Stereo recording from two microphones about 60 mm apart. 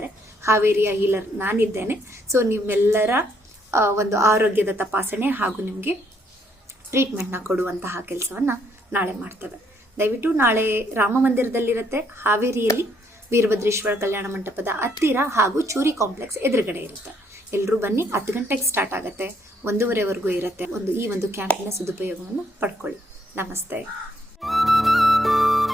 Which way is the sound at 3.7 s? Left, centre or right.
Right.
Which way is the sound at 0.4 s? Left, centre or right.
Right.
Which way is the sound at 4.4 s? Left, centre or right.
Right.